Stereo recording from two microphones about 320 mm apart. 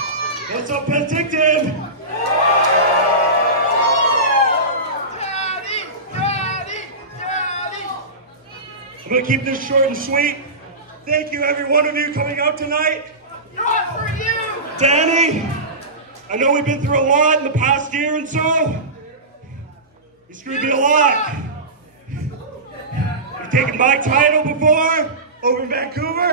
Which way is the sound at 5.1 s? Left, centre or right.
Left.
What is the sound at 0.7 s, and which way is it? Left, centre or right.
A man's voice, right.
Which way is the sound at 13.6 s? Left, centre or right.
Left.